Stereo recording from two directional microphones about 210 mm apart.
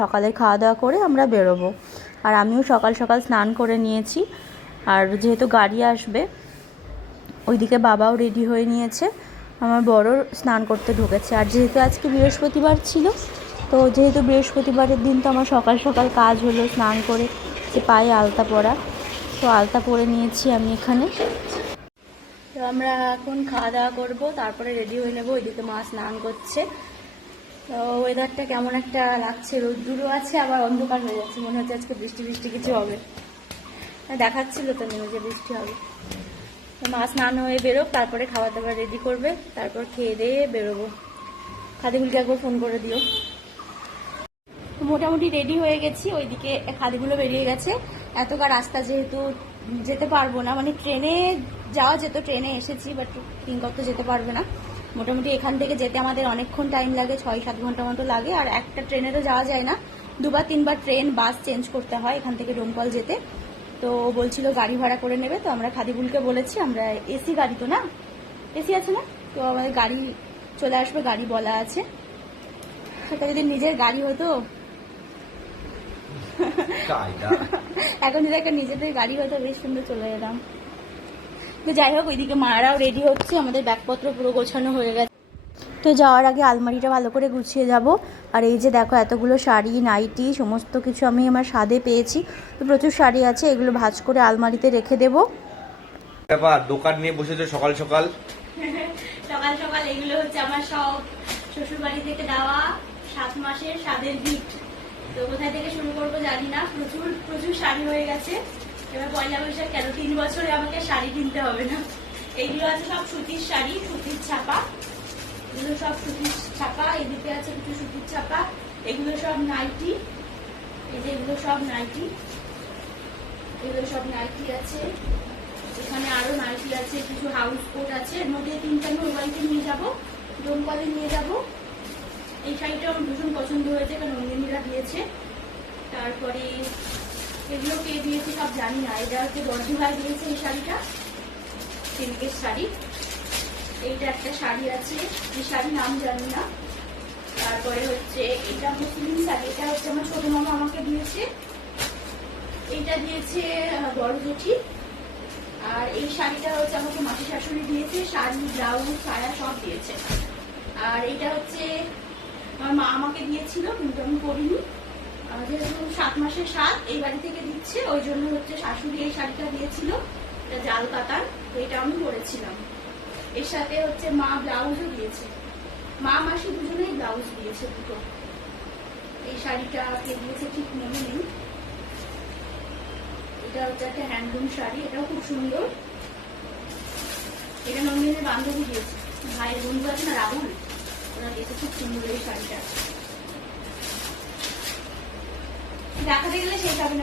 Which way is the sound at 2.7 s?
5° right (ahead or behind).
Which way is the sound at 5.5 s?
10° left (ahead or behind).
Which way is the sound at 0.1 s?
15° left (ahead or behind).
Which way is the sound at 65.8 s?
15° right (ahead or behind).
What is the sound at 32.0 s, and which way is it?
A woman's voice, 15° right (ahead or behind).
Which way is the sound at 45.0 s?
10° right (ahead or behind).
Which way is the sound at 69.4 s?
15° right (ahead or behind).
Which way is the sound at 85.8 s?
20° left (ahead or behind).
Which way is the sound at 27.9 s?
15° right (ahead or behind).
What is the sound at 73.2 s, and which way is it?
A woman's voice, 15° right (ahead or behind).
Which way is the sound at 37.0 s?
10° right (ahead or behind).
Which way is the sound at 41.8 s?
10° right (ahead or behind).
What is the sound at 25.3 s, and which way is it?
A woman's voice, 15° right (ahead or behind).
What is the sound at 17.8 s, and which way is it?
A woman's voice, 20° left (ahead or behind).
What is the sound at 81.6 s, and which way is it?
A woman's voice, 10° right (ahead or behind).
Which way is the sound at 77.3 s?
15° right (ahead or behind).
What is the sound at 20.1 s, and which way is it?
A woman's voice, 25° left (ahead or behind).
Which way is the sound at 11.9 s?
15° left (ahead or behind).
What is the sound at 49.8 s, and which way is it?
A woman's voice, 10° right (ahead or behind).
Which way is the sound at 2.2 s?
15° left (ahead or behind).